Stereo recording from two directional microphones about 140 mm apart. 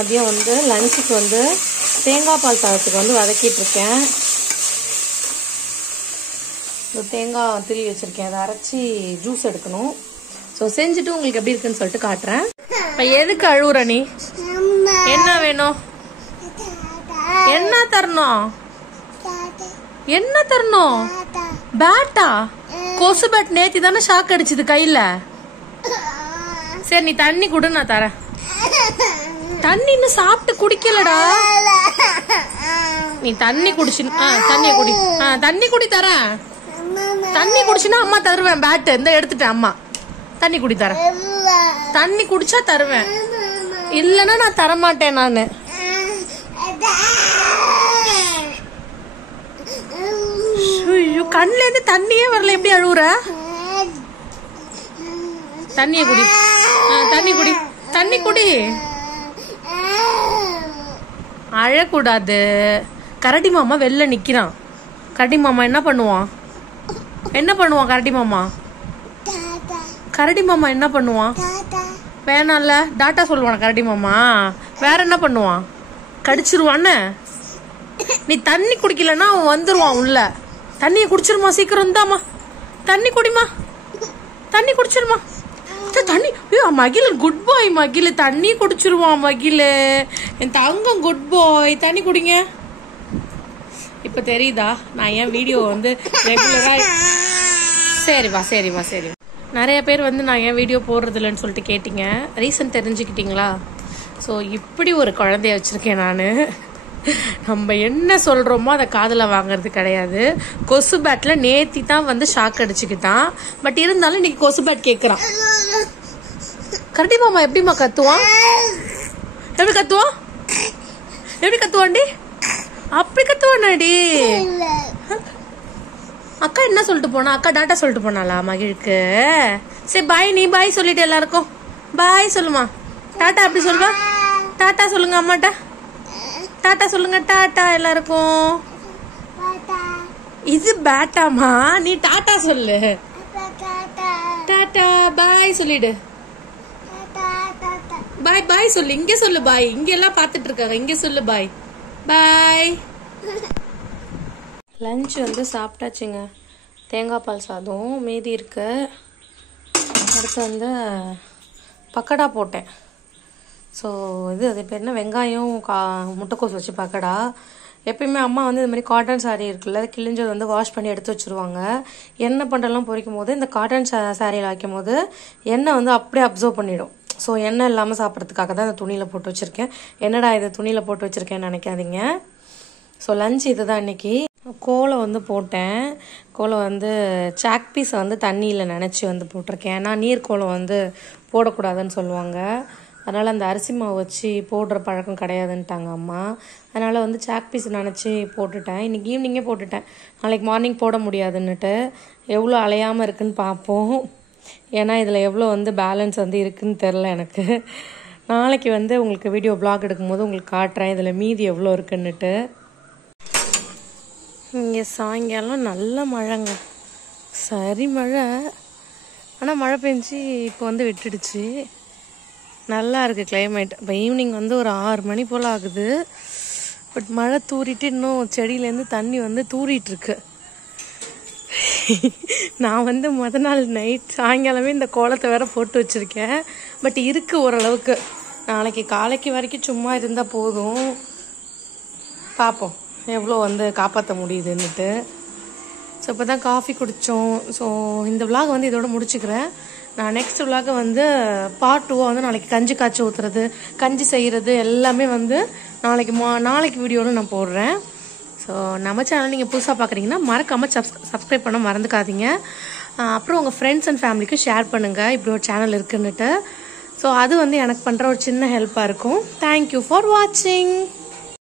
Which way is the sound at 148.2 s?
90° left.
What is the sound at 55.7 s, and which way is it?
Speech, 30° left (ahead or behind).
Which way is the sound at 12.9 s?
25° left (ahead or behind).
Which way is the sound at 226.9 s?
5° right (ahead or behind).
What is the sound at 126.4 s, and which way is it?
A woman's voice, 25° left (ahead or behind).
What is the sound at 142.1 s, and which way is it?
A woman's voice, 50° left (ahead or behind).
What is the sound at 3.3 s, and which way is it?
Speech, centre (ahead or behind).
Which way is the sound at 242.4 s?
15° left (ahead or behind).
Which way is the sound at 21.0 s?
20° left (ahead or behind).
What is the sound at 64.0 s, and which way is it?
A woman's voice, 10° left (ahead or behind).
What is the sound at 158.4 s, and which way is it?
Speech, 5° left (ahead or behind).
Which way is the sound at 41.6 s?
40° left (ahead or behind).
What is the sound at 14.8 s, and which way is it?
Baby cry, 15° left (ahead or behind).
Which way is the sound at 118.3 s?
15° left (ahead or behind).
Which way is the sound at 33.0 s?
30° left (ahead or behind).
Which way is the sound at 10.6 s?
Centre (ahead or behind).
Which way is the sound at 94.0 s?
45° left (ahead or behind).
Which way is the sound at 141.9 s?
35° left (ahead or behind).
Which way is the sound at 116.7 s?
20° left (ahead or behind).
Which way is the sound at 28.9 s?
40° left (ahead or behind).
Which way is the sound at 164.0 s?
Centre (ahead or behind).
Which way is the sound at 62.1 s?
25° left (ahead or behind).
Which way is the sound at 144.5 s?
70° left (ahead or behind).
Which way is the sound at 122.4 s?
Centre (ahead or behind).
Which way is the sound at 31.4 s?
5° left (ahead or behind).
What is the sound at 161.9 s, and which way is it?
A woman's voice, 5° right (ahead or behind).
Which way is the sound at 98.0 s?
40° left (ahead or behind).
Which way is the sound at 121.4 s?
10° left (ahead or behind).